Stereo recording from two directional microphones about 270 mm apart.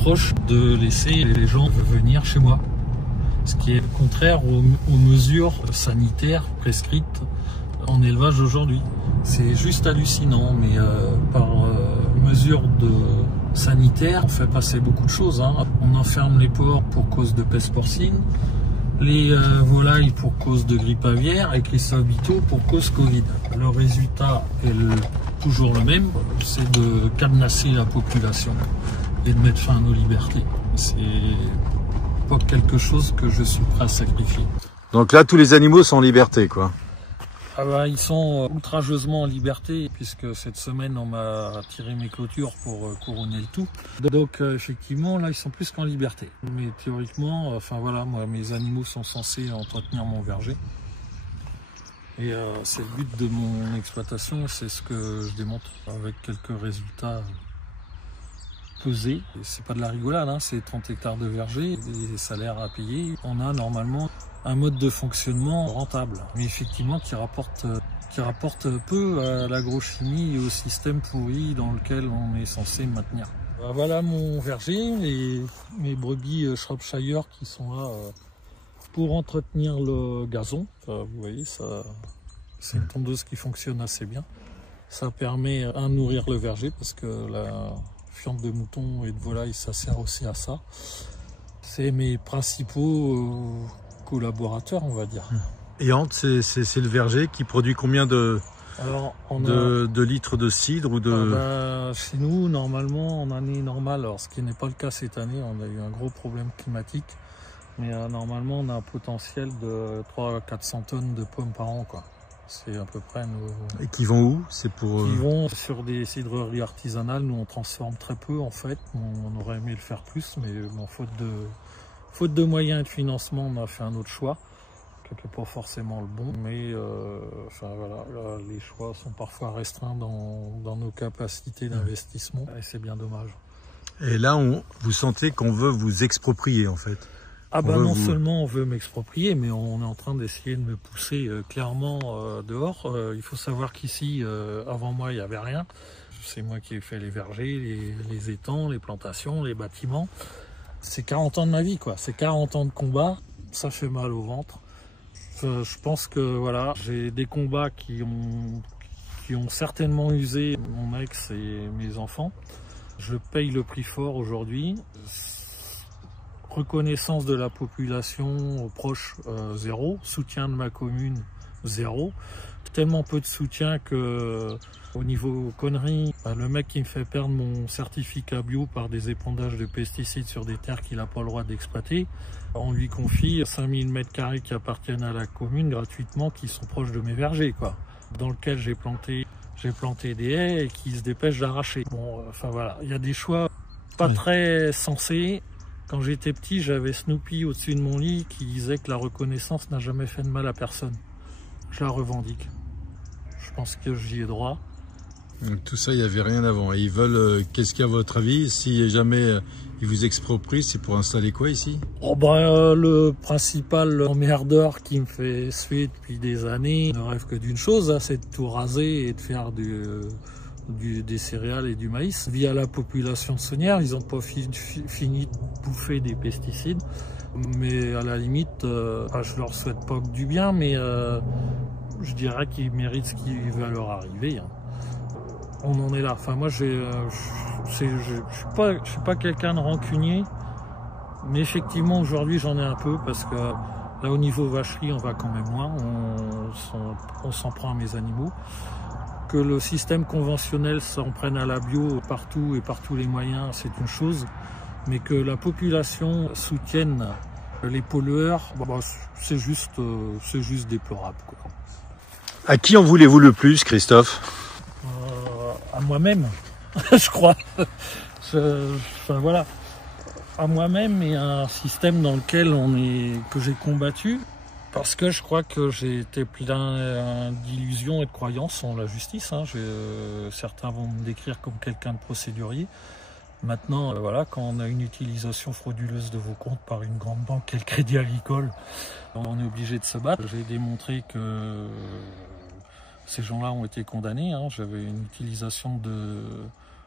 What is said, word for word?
proche de laisser les gens venir chez moi, ce qui est contraire aux, aux mesures sanitaires prescrites en élevage aujourd'hui. C'est juste hallucinant, mais euh, par euh, mesure de sanitaire, on fait passer beaucoup de choses, hein. On enferme les porcs pour cause de peste porcine, les euh, volailles pour cause de grippe aviaire et les habitaux pour cause Covid. Le résultat est le, toujours le même, c'est de cadenasser la population et de mettre fin à nos libertés. C'est pas quelque chose que je suis prêt à sacrifier. Donc là, tous les animaux sont en liberté, quoi. Ah bah, ils sont outrageusement en liberté, puisque cette semaine on m'a tiré mes clôtures pour couronner le tout. Donc euh, effectivement là ils sont plus qu'en liberté. Mais théoriquement, enfin voilà, moi mes animaux sont censés entretenir mon verger. Et euh, c'est le but de mon exploitation, c'est ce que je démontre avec quelques résultats pesés. C'est pas de la rigolade, hein, c'est trente hectares de verger, des salaires à payer. On a normalement un mode de fonctionnement rentable, mais effectivement qui rapporte, qui rapporte peu à l'agrochimie et au système pourri dans lequel on est censé maintenir. Voilà mon verger, les, mes brebis Shropshire qui sont là pour entretenir le gazon. Enfin, vous voyez, ça, c'est une tondeuse qui fonctionne assez bien. Ça permet à nourrir le verger parce que la fiente de mouton et de volaille, ça sert aussi à ça. C'est mes principaux euh, collaborateurs, on va dire. Et Ante, c'est le verger qui produit combien de, alors, on de, a, de litres de cidre ou de... Ah bah, chez nous, normalement, en année normale, alors ce qui n'est pas le cas cette année, on a eu un gros problème climatique, mais euh, normalement, on a un potentiel de trois à quatre cents tonnes de pommes par an, quoi. C'est à peu près nos... Et qui vont où? C'est pour... Qui vont sur des cidreries artisanales. Nous, on transforme très peu, en fait. On, on aurait aimé le faire plus, mais bon, faute de... Faute de moyens et de financement, on a fait un autre choix, qui n'est pas forcément le bon, mais euh, enfin, voilà, là, les choix sont parfois restreints dans, dans nos capacités d'investissement, et c'est bien dommage. Et là, on, vous sentez qu'on veut vous exproprier, en fait? Ah ben bah non vous... seulement on veut m'exproprier, mais on est en train d'essayer de me pousser euh, clairement euh, dehors. Euh, il faut savoir qu'ici, euh, avant moi, il n'y avait rien. C'est moi qui ai fait les vergers, les, les étangs, les plantations, les bâtiments. C'est quarante ans de ma vie, quoi. C'est quarante ans de combat. Ça fait mal au ventre. Euh, je pense que voilà, j'ai des combats qui ont, qui ont certainement usé mon ex et mes enfants. Je paye le prix fort aujourd'hui. Reconnaissance de la population proche, euh, zéro. Soutien de ma commune, zéro. Tellement peu de soutien que, au niveau conneries, bah, le mec qui me fait perdre mon certificat bio par des épandages de pesticides sur des terres qu'il n'a pas le droit d'exploiter, on lui confie cinq mille mètres carrés qui appartiennent à la commune gratuitement, qui sont proches de mes vergers, quoi, dans lequel j'ai planté, j'ai planté des haies et qui se dépêchent d'arracher. Bon, enfin euh, voilà, il y a des choix pas oui. très sensés. Quand j'étais petit, j'avais Snoopy au-dessus de mon lit qui disait que la reconnaissance n'a jamais fait de mal à personne. Je la revendique. Je pense que j'y ai droit. Donc tout ça, il n'y avait rien avant. Et ils veulent, euh, qu'est-ce qu'il y a à votre avis? Si jamais euh, ils vous exproprient, c'est pour installer quoi ici? Oh ben, euh, le principal emmerdeur qui me fait suer depuis des années ne rêve que d'une chose, hein, c'est de tout raser et de faire du, euh, du, des céréales et du maïs. Via la population de Saunières, ils n'ont pas fi fi fini de bouffer des pesticides. Mais à la limite, euh, enfin, je leur souhaite pas que du bien, mais euh, je dirais qu'ils méritent ce qui va leur arriver. Hein. On en est là. Enfin, moi, j'ai, euh, je suis pas, je suis pas quelqu'un de rancunier, mais effectivement, aujourd'hui, j'en ai un peu parce que là, au niveau vacherie, on va quand même moins. On s'en prend à mes animaux. Que le système conventionnel s'en prenne à la bio partout et par tous les moyens, c'est une chose. Mais que la population soutienne les pollueurs, bah, c'est juste, euh, c'est juste déplorable, quoi. À qui en voulez-vous le plus, Christophe? euh, À moi-même, je crois. je, enfin voilà, à moi-même et à un système dans lequel on est, que j'ai combattu, parce que je crois que j'ai été plein d'illusions et de croyances en la justice. Hein. Euh, certains vont me décrire comme quelqu'un de procédurier. Maintenant, euh, voilà, quand on a une utilisation frauduleuse de vos comptes par une grande banque, quel Crédit Agricole, on est obligé de se battre. J'ai démontré que euh, ces gens-là ont été condamnés. Hein. J'avais une utilisation de,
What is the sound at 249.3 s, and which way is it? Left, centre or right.
Speech, centre.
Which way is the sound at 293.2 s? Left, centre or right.
Centre.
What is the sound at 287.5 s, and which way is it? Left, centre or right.
Speech, centre.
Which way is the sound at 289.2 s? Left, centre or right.
Centre.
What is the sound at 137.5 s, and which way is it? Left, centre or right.
Speech, centre.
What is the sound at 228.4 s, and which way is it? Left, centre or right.
Speech, centre.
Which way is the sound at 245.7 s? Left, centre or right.
Centre.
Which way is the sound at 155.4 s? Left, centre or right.
Centre.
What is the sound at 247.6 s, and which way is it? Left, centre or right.
Speech, centre.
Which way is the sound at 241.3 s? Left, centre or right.
Centre.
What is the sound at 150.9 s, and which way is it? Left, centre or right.
Speech, centre.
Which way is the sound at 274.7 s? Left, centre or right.
Centre.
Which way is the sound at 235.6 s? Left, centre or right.
Centre.